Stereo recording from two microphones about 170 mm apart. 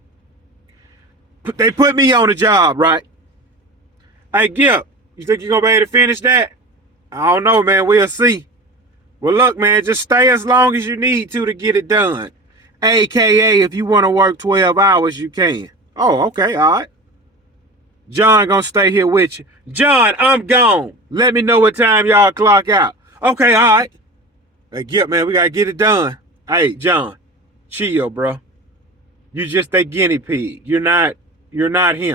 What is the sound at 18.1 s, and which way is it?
A man's voice, 15° right (ahead or behind).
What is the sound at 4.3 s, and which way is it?
A man's voice, 10° right (ahead or behind).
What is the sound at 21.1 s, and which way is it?
A man's voice, 20° right (ahead or behind).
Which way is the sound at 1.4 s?
15° right (ahead or behind).